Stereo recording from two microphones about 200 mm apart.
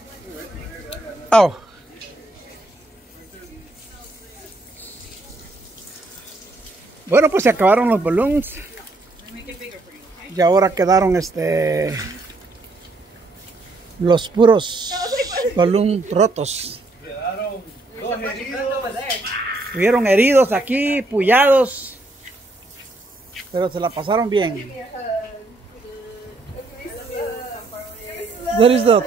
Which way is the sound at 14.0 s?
20° right (ahead or behind).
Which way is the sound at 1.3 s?
Centre (ahead or behind).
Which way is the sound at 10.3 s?
20° right (ahead or behind).